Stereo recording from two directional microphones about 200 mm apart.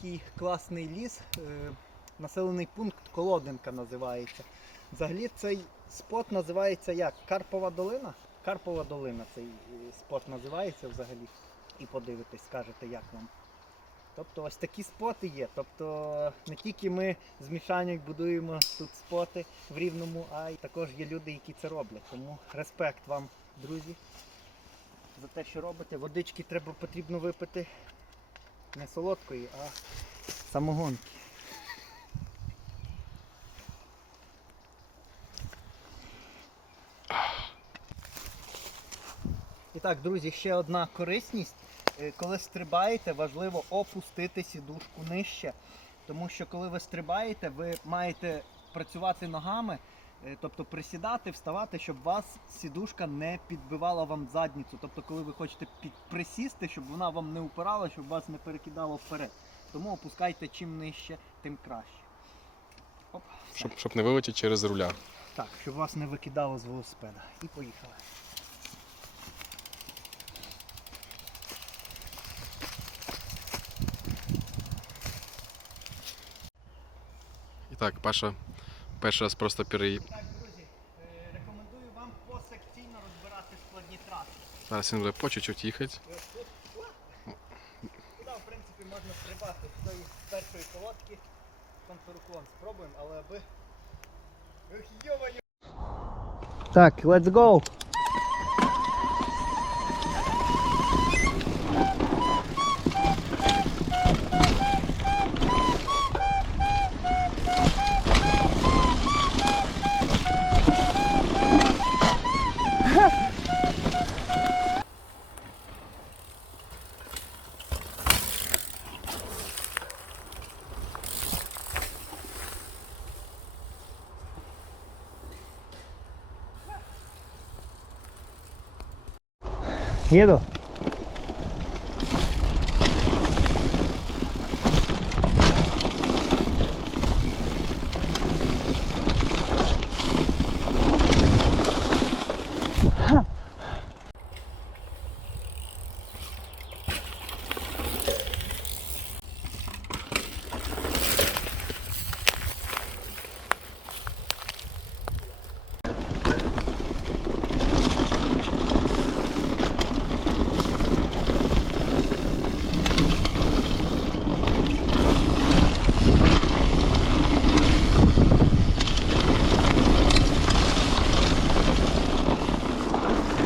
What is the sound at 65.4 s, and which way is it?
Speech, 10° right (ahead or behind).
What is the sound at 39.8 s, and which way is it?
Speech, 20° right (ahead or behind).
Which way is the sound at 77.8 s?
Centre (ahead or behind).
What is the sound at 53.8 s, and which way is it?
Speech, 10° right (ahead or behind).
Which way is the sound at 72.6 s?
5° left (ahead or behind).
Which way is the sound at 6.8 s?
10° right (ahead or behind).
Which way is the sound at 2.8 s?
10° right (ahead or behind).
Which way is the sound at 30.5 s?
5° right (ahead or behind).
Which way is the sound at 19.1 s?
5° right (ahead or behind).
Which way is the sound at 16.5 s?
35° right (ahead or behind).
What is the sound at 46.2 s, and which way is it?
Speech, 35° right (ahead or behind).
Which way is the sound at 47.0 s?
10° right (ahead or behind).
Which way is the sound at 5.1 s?
40° right (ahead or behind).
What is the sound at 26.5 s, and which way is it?
Speech, 5° right (ahead or behind).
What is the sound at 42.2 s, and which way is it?
Speech, 10° right (ahead or behind).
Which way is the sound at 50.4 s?
5° right (ahead or behind).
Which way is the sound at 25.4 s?
15° right (ahead or behind).